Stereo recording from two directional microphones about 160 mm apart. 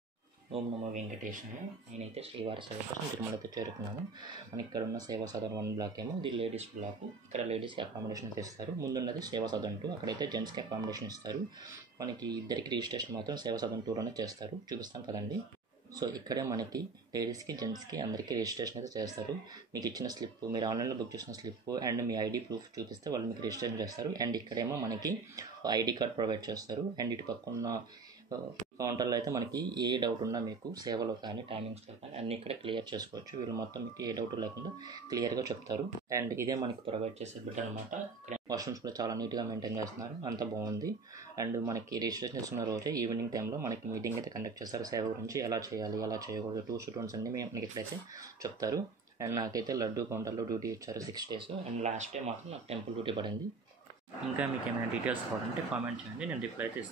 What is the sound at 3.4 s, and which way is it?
Speech, 25° right (ahead or behind).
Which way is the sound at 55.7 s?
5° right (ahead or behind).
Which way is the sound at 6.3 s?
40° right (ahead or behind).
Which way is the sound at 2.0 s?
40° right (ahead or behind).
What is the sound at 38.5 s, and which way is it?
Speech, 20° right (ahead or behind).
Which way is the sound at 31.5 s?
40° right (ahead or behind).